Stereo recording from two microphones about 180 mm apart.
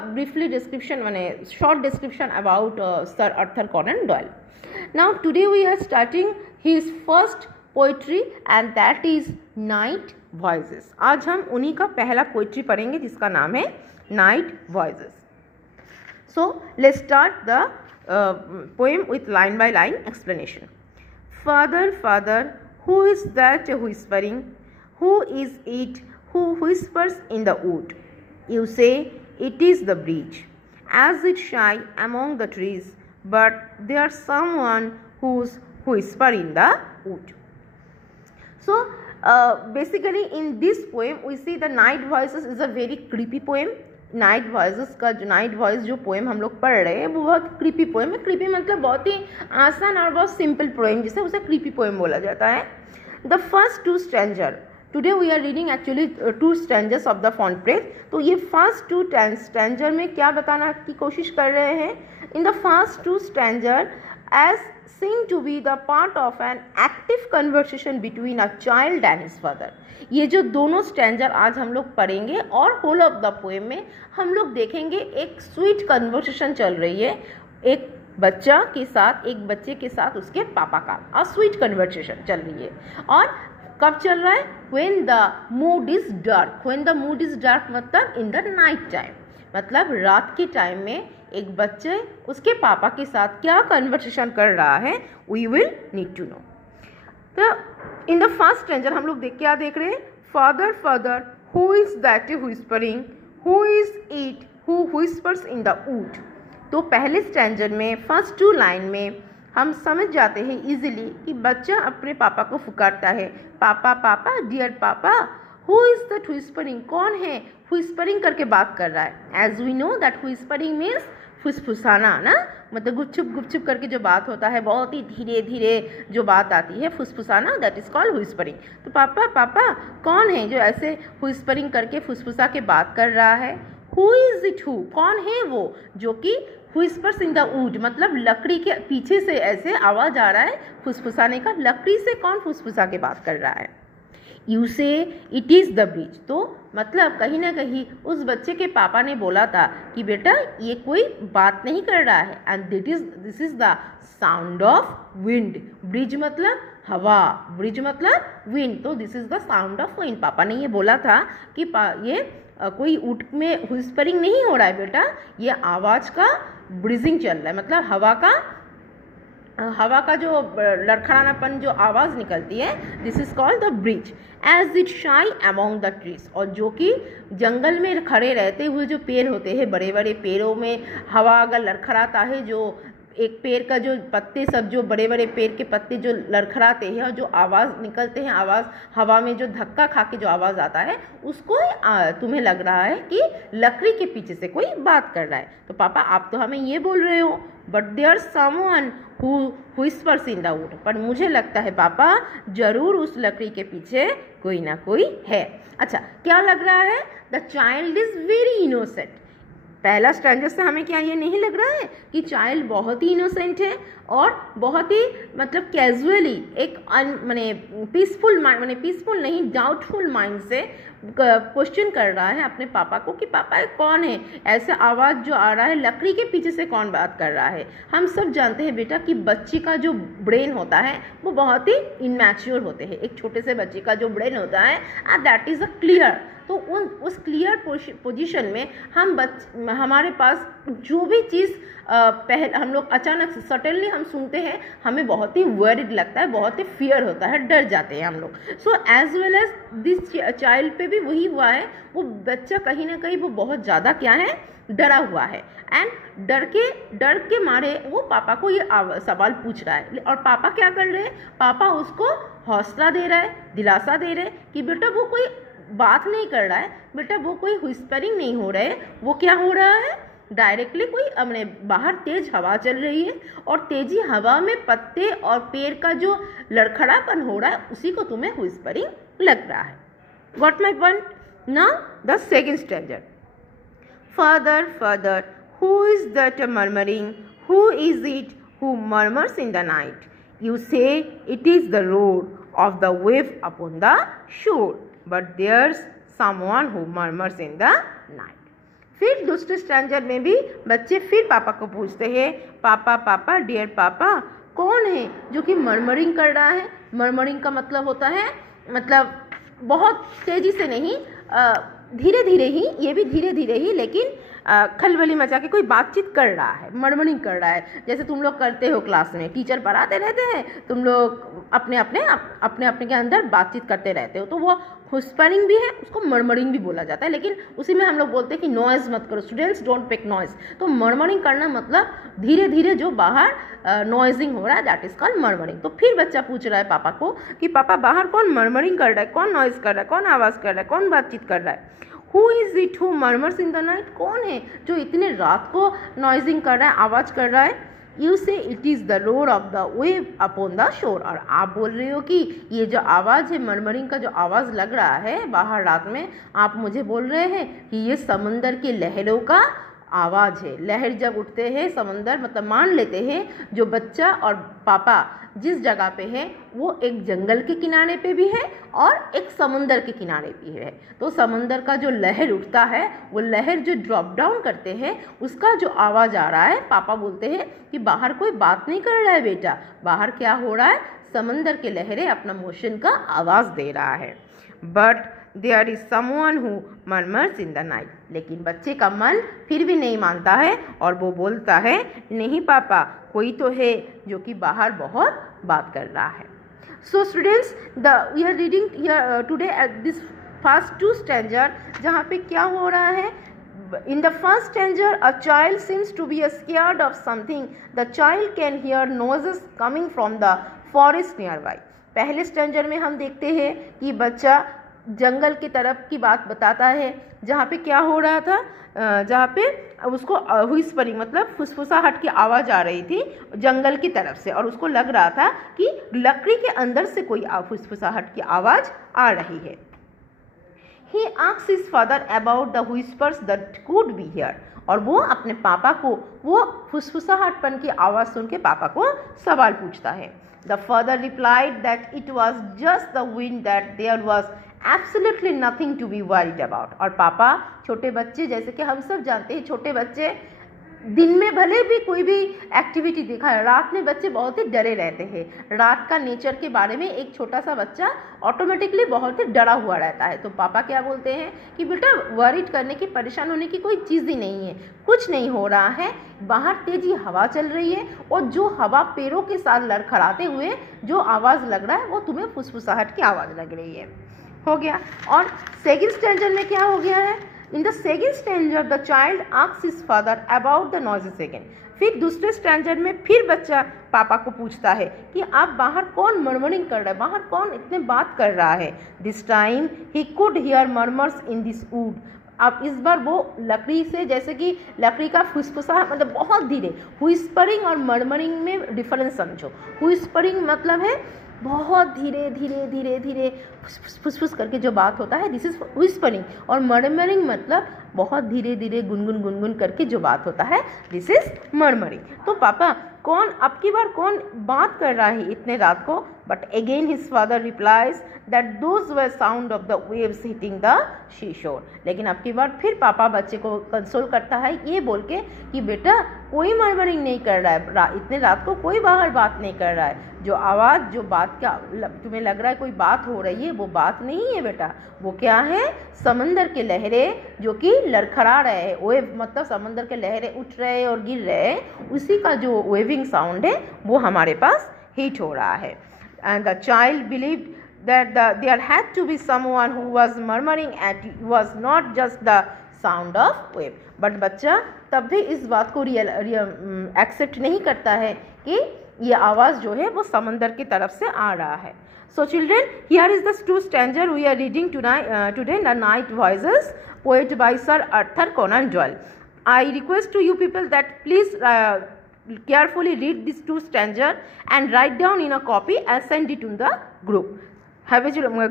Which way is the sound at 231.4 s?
35° right (ahead or behind).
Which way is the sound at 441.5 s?
10° right (ahead or behind).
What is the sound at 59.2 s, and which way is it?
A woman's voice, 15° right (ahead or behind).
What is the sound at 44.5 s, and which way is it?
A woman's voice, 20° right (ahead or behind).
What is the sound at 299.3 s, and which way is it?
A woman's voice, 20° right (ahead or behind).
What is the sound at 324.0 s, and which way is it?
A woman's voice, 30° right (ahead or behind).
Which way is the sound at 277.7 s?
40° right (ahead or behind).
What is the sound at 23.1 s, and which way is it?
A woman's voice, 10° right (ahead or behind).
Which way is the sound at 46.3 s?
25° right (ahead or behind).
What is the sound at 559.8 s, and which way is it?
A woman's voice, 10° right (ahead or behind).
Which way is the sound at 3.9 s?
30° right (ahead or behind).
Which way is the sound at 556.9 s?
30° right (ahead or behind).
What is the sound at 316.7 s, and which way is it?
A woman's voice, 20° right (ahead or behind).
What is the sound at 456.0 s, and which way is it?
A woman's voice, 25° right (ahead or behind).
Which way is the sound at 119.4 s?
25° right (ahead or behind).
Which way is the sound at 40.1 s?
15° right (ahead or behind).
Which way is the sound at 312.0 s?
45° right (ahead or behind).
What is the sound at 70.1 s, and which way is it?
A woman's voice, 25° right (ahead or behind).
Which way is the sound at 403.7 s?
15° right (ahead or behind).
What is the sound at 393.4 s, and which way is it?
A woman's voice, 10° right (ahead or behind).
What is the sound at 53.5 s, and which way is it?
A woman's voice, 15° right (ahead or behind).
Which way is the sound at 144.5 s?
35° right (ahead or behind).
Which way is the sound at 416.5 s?
20° right (ahead or behind).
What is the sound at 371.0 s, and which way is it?
A woman's voice, 30° right (ahead or behind).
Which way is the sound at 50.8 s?
15° right (ahead or behind).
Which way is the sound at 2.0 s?
65° right (ahead or behind).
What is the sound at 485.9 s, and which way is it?
A woman's voice, 20° right (ahead or behind).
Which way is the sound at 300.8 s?
20° right (ahead or behind).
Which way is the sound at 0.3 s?
65° right (ahead or behind).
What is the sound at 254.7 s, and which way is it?
A woman's voice, 40° right (ahead or behind).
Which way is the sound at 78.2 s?
30° right (ahead or behind).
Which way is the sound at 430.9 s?
10° right (ahead or behind).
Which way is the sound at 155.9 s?
40° right (ahead or behind).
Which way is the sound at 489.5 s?
10° right (ahead or behind).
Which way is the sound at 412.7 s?
45° right (ahead or behind).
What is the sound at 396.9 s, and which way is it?
A woman's voice, 20° right (ahead or behind).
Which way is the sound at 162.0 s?
30° right (ahead or behind).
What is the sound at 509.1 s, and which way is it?
A woman's voice, 20° right (ahead or behind).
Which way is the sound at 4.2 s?
55° right (ahead or behind).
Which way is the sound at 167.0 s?
35° right (ahead or behind).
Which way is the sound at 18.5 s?
10° right (ahead or behind).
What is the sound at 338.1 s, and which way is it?
A woman's voice, 15° right (ahead or behind).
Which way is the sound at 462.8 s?
25° right (ahead or behind).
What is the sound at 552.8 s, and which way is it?
A woman's voice, 40° right (ahead or behind).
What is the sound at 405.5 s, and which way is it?
A woman's voice, 15° right (ahead or behind).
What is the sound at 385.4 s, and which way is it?
A woman's voice, 5° right (ahead or behind).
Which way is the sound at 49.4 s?
50° right (ahead or behind).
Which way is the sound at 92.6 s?
35° right (ahead or behind).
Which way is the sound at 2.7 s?
80° right.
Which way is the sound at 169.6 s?
35° right (ahead or behind).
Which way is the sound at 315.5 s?
10° right (ahead or behind).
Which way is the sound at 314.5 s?
30° right (ahead or behind).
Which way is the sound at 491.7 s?
15° right (ahead or behind).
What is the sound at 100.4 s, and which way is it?
A woman's voice, 15° right (ahead or behind).